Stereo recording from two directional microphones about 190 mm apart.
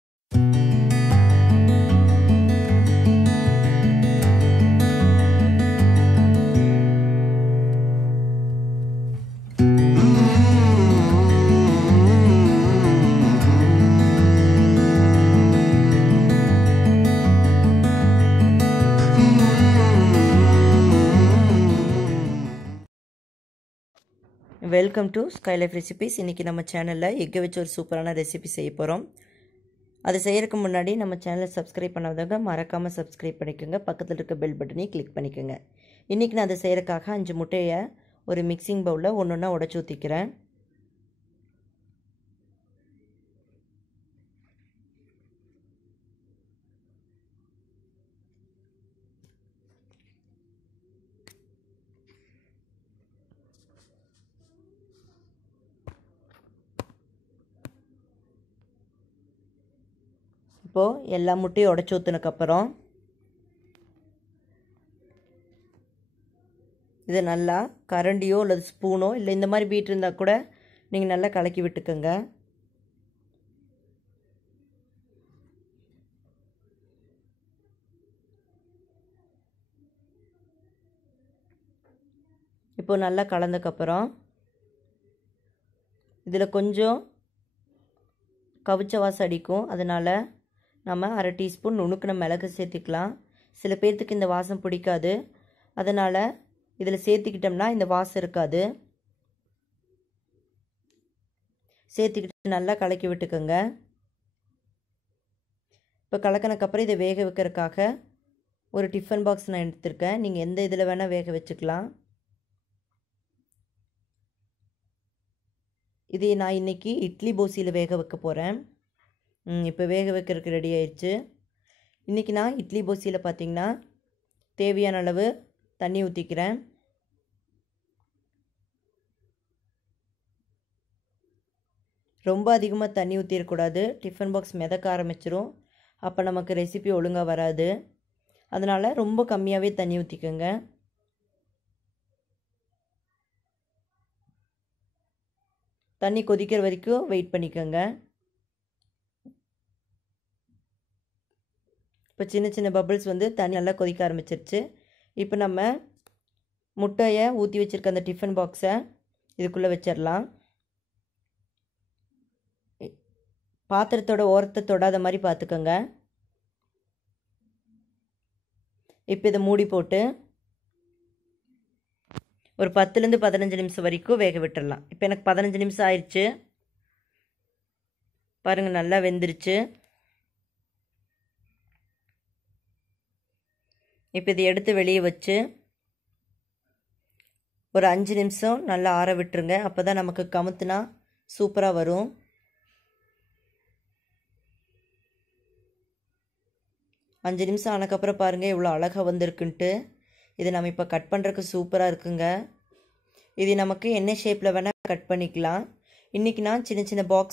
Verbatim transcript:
Welcome to sky life recipes. இன்றைக்கி நம்ம சேனலில் எக்கை வச்சு ஒரு சூப்பரான ரெசிபி செய்ய போகிறோம். அது செய்யறதுக்கு முன்னாடி நம்ம சேனலை சப்ஸ்கிரைப் பண்ணாதவங்க மறக்காமல் சப்ஸ்கிரைப் பண்ணிக்கோங்க. பக்கத்தில் இருக்க பெல் பட்டனையும் கிளிக் பண்ணிக்கோங்க. இன்றைக்கி நான் அதை செய்கிறதுக்காக அஞ்சு முட்டையை ஒரு மிக்சிங் பவுலில் ஒன்று ஒன்றா உடச்சி ஊற்றிக்கிறேன். இப்போது எல்லா முட்டையும் உடச்சி ஊற்றினதுக்கப்புறம் இதை நல்லா கரண்டியோ அல்லது ஸ்பூனோ இல்லை இந்த மாதிரி பீட் இருந்தால் கூட நீங்கள் நல்லா கலக்கி விட்டுக்கோங்க. இப்போது நல்லா கலந்ததுக்கப்புறம் இதில் கொஞ்சம் கவிச்ச வாசம் அடிக்கும். அதனால் நம்ம அரை டீஸ்பூன் நுணுக்கின மிளகு சேர்த்துக்கலாம். சில பேர்த்துக்கு இந்த வாசம் பிடிக்காது, அதனால் இதில் சேர்த்துக்கிட்டோம்னா இந்த வாசம் இருக்காது. சேர்த்துக்கிட்டு நல்லா கலக்கி விட்டுக்கோங்க. இப்போ கலக்கினதுக்கப்புறம் இதை வேக வைக்கிறதுக்காக ஒரு டிஃபன் பாக்ஸ் நான் எடுத்திருக்கேன். நீங்கள் எந்த இதில் வேணால் வேக வச்சுக்கலாம். இதை நான் இன்றைக்கி இட்லி போசியில் வேக வைக்க போகிறேன். இப்போ வேக வைக்கிறதுக்கு ரெடி ஆயிடுச்சு. இன்றைக்கி நான் இட்லி போசியில் பார்த்திங்கன்னா தேவையான அளவு தண்ணி ஊற்றிக்கிறேன். ரொம்ப அதிகமாக தண்ணி ஊற்றிடக்கூடாது, டிஃபன் பாக்ஸ் மிதக்க ஆரம்பிச்சிரும். அப்போ நமக்கு ரெசிபி ஒழுங்காக வராது. அதனால் ரொம்ப கம்மியாகவே தண்ணி ஊற்றிக்கோங்க. தண்ணி கொதிக்கிற வரைக்கும் வெயிட் பண்ணிக்கோங்க. இப்போ சின்ன சின்ன பபிள்ஸ் வந்து தண்ணி நல்லா கொதிக்க ஆரம்பிச்சிருச்சு. இப்போ நம்ம முட்டையை ஊற்றி வச்சுருக்க அந்த டிஃபன் பாக்ஸை இதுக்குள்ளே வச்சிடலாம். பாத்திரத்தோட ஓரத்தை தொடாத மாதிரி பார்த்துக்கோங்க. இப்போ இதை மூடி போட்டு ஒரு பத்துலேருந்து பதினஞ்சு நிமிஷம் வரைக்கும் வேக விட்டுடலாம். இப்போ எனக்கு பதினஞ்சு நிமிஷம் ஆயிடுச்சு. பாருங்கள், நல்லா வெந்துருச்சு. இப்போ இதை எடுத்து வெளியே வச்சு ஒரு அஞ்சு நிமிஷம் நல்லா ஆற விட்டுருங்க. அப்போ தான் நமக்கு கமுத்துனா சூப்பராக வரும். அஞ்சு நிமிஷம் ஆனக்கப்புறம் பாருங்கள் இவ்வளோ அழகாக வந்திருக்குன்ட்டு. இதை நம்ம இப்போ கட் பண்ணுறதுக்கு சூப்பராக இருக்குங்க. இது நமக்கு என்ன ஷேப்பில் வேணால் கட் பண்ணிக்கலாம். இன்றைக்கி நான் சின்ன சின்ன பாக்ஸ்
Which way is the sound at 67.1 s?
5° left (ahead or behind).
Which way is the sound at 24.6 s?
10° left (ahead or behind).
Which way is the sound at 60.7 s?
5° left (ahead or behind).